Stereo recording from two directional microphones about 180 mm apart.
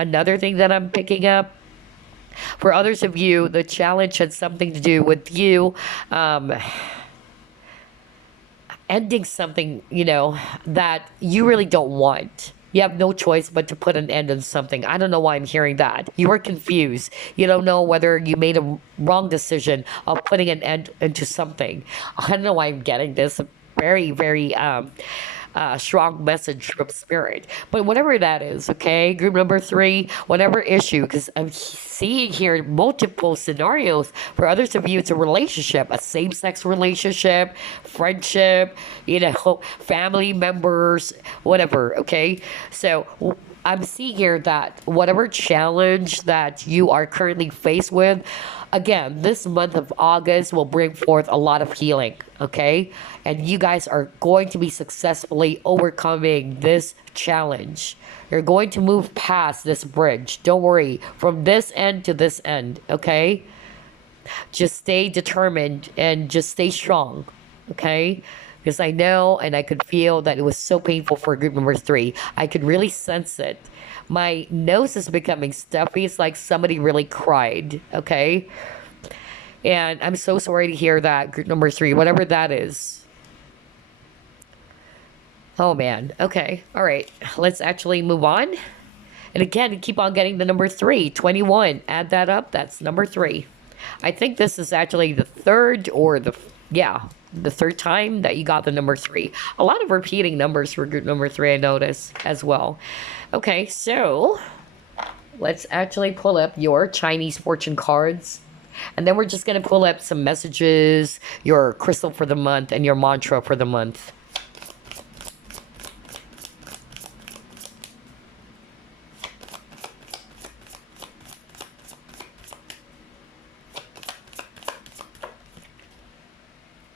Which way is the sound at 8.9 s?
40° right (ahead or behind).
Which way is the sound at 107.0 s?
Centre (ahead or behind).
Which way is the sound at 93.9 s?
40° right (ahead or behind).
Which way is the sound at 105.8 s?
10° left (ahead or behind).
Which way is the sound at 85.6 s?
40° right (ahead or behind).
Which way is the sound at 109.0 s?
20° right (ahead or behind).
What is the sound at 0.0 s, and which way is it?
A woman's voice, 40° right (ahead or behind).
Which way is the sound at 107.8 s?
20° left (ahead or behind).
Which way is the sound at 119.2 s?
30° right (ahead or behind).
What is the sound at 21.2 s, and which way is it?
Speech, 40° right (ahead or behind).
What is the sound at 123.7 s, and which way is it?
Shuffling cards, 30° right (ahead or behind).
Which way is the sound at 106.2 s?
25° left (ahead or behind).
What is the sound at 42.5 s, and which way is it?
Speech, 40° right (ahead or behind).